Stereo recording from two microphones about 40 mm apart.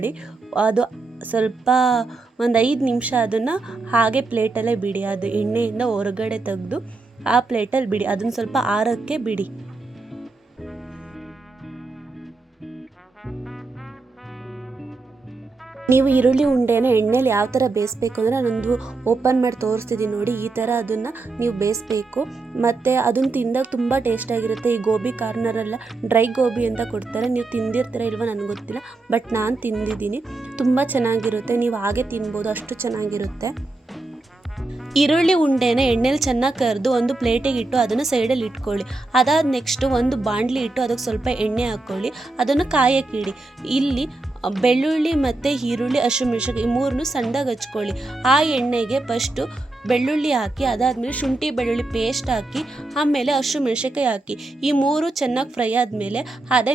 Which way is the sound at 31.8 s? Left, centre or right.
Right.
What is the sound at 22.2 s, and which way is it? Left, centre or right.
Speech, right.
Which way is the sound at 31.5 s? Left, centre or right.
Right.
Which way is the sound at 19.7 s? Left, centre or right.
Right.